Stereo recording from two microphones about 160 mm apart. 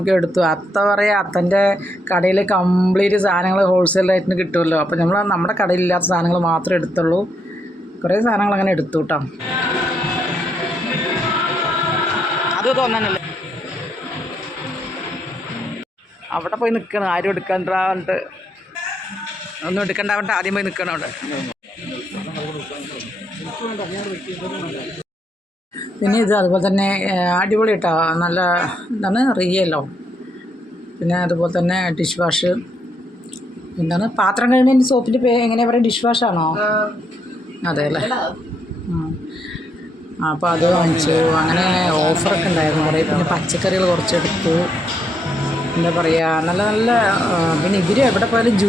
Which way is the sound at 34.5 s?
25° left (ahead or behind).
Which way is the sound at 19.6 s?
Centre (ahead or behind).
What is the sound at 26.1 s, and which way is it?
Speech, 15° left (ahead or behind).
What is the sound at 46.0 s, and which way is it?
Speech, centre (ahead or behind).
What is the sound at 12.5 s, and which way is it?
Speech, 5° right (ahead or behind).